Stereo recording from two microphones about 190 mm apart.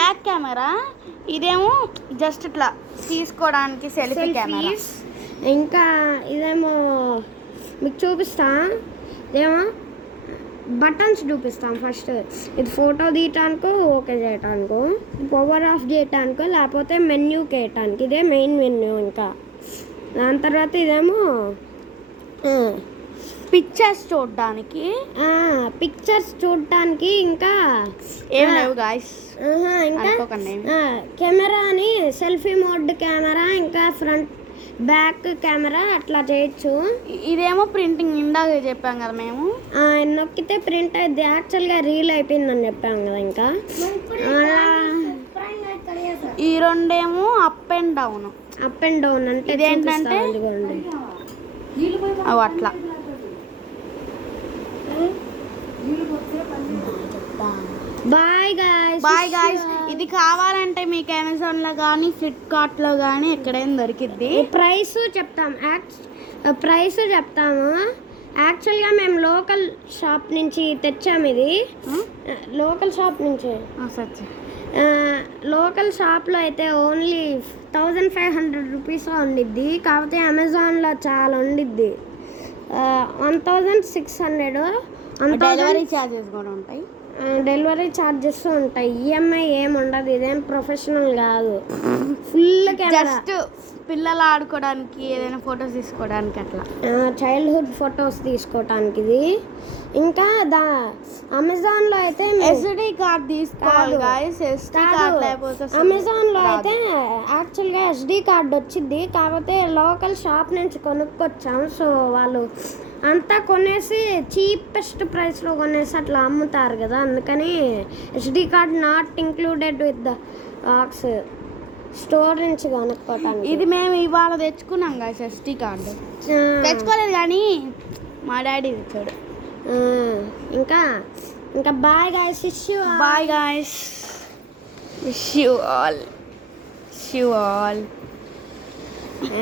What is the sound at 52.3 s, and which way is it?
A child's voice, 10° left (ahead or behind).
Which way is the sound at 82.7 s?
35° left (ahead or behind).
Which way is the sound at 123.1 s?
35° left (ahead or behind).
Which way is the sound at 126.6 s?
Centre (ahead or behind).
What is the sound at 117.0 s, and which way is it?
A woman's voice, 40° left (ahead or behind).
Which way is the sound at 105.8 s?
20° left (ahead or behind).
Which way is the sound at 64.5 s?
35° left (ahead or behind).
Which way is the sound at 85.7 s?
10° left (ahead or behind).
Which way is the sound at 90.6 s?
30° left (ahead or behind).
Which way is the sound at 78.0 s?
5° left (ahead or behind).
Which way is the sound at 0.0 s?
5° left (ahead or behind).